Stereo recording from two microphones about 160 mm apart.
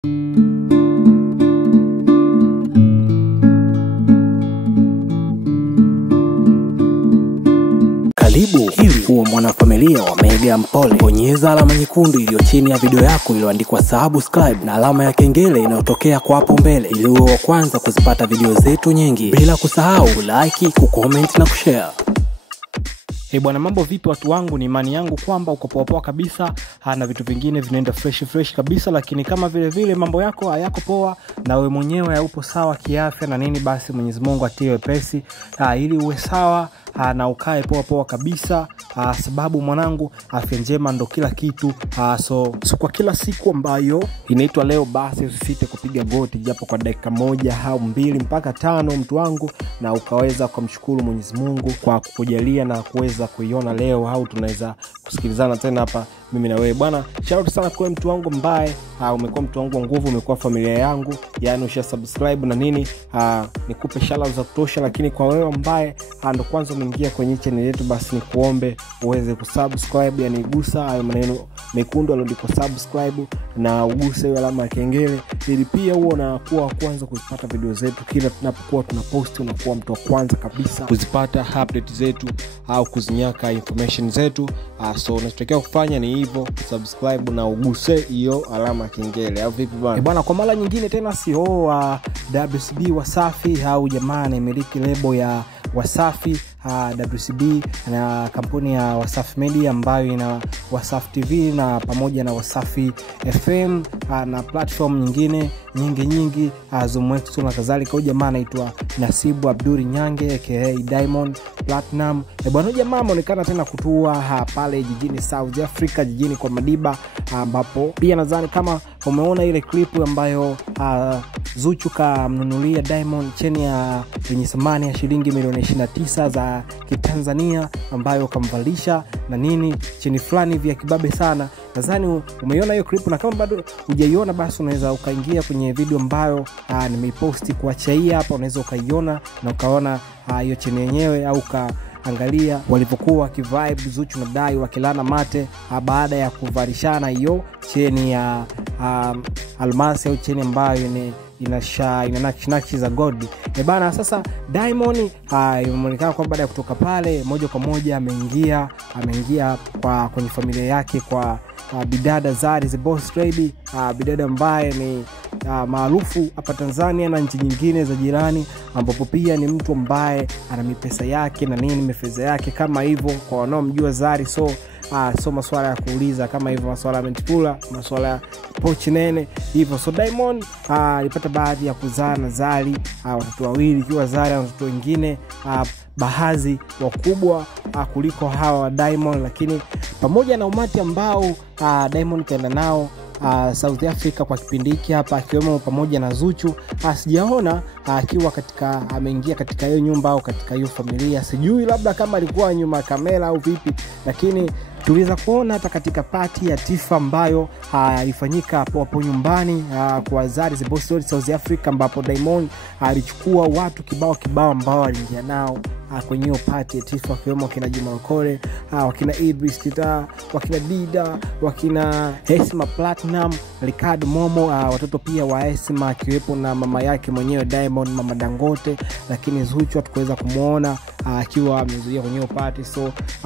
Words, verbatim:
Karibu ili uwe mwanafamilia wa Mega Mpole. Bonyeza alama nyekundu iliyo chini ya video yako iliyoandikwa subscribe na alama ya kengele inayotokea kwa hapo mbele ili uwe wa kwanza kuzipata video zetu nyingi, bila kusahau like, kucomment na kushare. Hey bwana, mambo vipi watu wangu? Ni imani yangu kwamba uko poa poa kabisa na vitu vingine vinaenda fresh fresh kabisa, lakini kama vile vile mambo yako hayako poa na wewe mwenyewe haupo sawa kiafya na nini, basi Mwenyezi Mungu atie wepesi ili uwe sawa na ukae poa poa kabisa, uh, sababu mwanangu afya njema ndo kila kitu. uh, so, so kwa kila siku ambayo inaitwa leo, basi usisite kupiga goti japo kwa dakika moja au mbili mpaka tano mtu wangu, na ukaweza kumshukuru Mwenyezi Mungu kwa kukujalia na kuweza kuiona leo, au tunaweza kusikilizana tena hapa mimi na wewe bwana. Shout out sana kwa mtu wangu mbaye uh, umekuwa mtu wangu wa nguvu, umekuwa familia yangu, yani usha subscribe na nini, uh, nikupe shout out za kutosha. Lakini kwa wewe mbaye uh, ndo kwanza umeingia kwenye channel yetu, basi ni kuombe uweze kusubscribe, yani gusa hayo maneno mekundu alodiko subscribe na uguse hiyo alama ya kengele, ili pia uwe unakuwa kwanza kuzipata video zetu kila tunapokuwa tunapost. Unakuwa mtu wa kwanza kabisa kuzipata update zetu au kuzinyaka information zetu. uh, so unachotakiwa kufanya ni hivyo, subscribe na uguse hiyo alama ya kengele, au vipi bwana? E bwana, kwa mara nyingine tena C E O wa W C B Wasafi au jamani miliki lebo ya Wasafi uh, W C B na kampuni ya Wasafi Media ambayo ina Wasafi T V na pamoja na Wasafi F M uh, na platform nyingine nyingi nyingi uh, Zoomwex na kadhalika. Huyu jamaa anaitwa Nasibu Abduri Nyange aka Diamond Platinum. E bwana, jamaa ameonekana tena kutua uh, pale jijini South Africa, jijini kwa Madiba, ambapo uh, pia nadhani kama umeona ile clip ambayo uh, Zuchu kamnunulia Diamond cheni ya yenye thamani ya shilingi milioni ishirini na tisa za kitanzania, ambayo kamvalisha na nini cheni fulani vya kibabe sana. Nadhani umeiona hiyo clip, na kama bado hujaiona basi unaweza ukaingia kwenye video ambayo nimeiposti kwa chai hapa, unaweza ukaiona na ukaona hiyo cheni yenyewe, au ka angalia walipokuwa kivibe Zuchu na Dai wakilana mate baada ya kuvalishana hiyo cheni ya um, almasi au cheni ambayo ni inasha ina nakshi za gold. E bana, sasa Diamond imeonekana kwa baada ya kutoka pale moja kwa moja ameingia ameingia kwa kwenye familia yake kwa uh, bidada Zari the Boss Lady, uh, bidada ambaye ni uh, maarufu hapa Tanzania na nchi nyingine za jirani, ambapo pia ni mtu ambaye ana mipesa yake na nini mefeza yake kama hivyo kwa wanaomjua Zari. So Ah, so maswala ya kuuliza kama hivyo, maswala ya mentipula, maswala ya pochi nene hivyo. So Diamond alipata uh, baadhi ya kuzaa na Zari uh, watoto wawili, ikiwa Zari na watoto wengine uh, baadhi wakubwa uh, kuliko hawa Diamond. Lakini pamoja na umati ambao uh, Diamond kaenda nao Uh, South Africa kwa kipindi hiki hapa, akiwemo pamoja na Zuchu, uh, sijaona akiwa uh, katika ameingia katika hiyo nyumba au katika hiyo familia. Sijui labda kama alikuwa nyuma kamera au vipi, lakini tuliweza kuona hata katika party ya Tifa ambayo ilifanyika uh, hapo hapo nyumbani uh, kwa Zari the Boss Lady South Africa, ambapo Diamond alichukua uh, watu kibao kibao ambao aliingia nao uh, kwenye hiyo party ya Tifa, kiwemo kina Juma Lokole, uh, wakina Idris Tita, wakina Dida, wakina Esma Platinum, Ricardo Momo, uh, watoto pia wa Esma akiwepo na mama yake mwenyewe Diamond, Mama Dangote. Lakini Zuchu hatukuweza kumuona akiwa uh, amezuia kwenye party. So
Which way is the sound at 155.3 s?
30° right (ahead or behind).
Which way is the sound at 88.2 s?
30° right (ahead or behind).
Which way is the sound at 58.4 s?
20° right (ahead or behind).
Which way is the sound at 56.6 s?
35° right (ahead or behind).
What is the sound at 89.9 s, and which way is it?
Speech, 45° right (ahead or behind).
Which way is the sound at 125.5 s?
30° right (ahead or behind).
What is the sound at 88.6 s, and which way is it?
Speech, centre (ahead or behind).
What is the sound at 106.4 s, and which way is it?
Speech, 20° right (ahead or behind).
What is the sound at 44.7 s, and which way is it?
Speech, 30° right (ahead or behind).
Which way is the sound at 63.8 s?
Centre (ahead or behind).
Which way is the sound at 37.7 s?
25° right (ahead or behind).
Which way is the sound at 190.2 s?
40° right (ahead or behind).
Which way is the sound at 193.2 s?
35° right (ahead or behind).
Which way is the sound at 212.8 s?
25° right (ahead or behind).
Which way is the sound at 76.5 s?
Centre (ahead or behind).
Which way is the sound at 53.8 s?
15° right (ahead or behind).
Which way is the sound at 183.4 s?
Centre (ahead or behind).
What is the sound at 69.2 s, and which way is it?
Speech, 25° right (ahead or behind).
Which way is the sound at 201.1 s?
25° right (ahead or behind).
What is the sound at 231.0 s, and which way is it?
Speech, 35° right (ahead or behind).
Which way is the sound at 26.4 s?
35° right (ahead or behind).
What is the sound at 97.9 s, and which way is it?
Speech, 25° right (ahead or behind).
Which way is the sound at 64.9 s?
30° right (ahead or behind).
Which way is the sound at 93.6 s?
25° right (ahead or behind).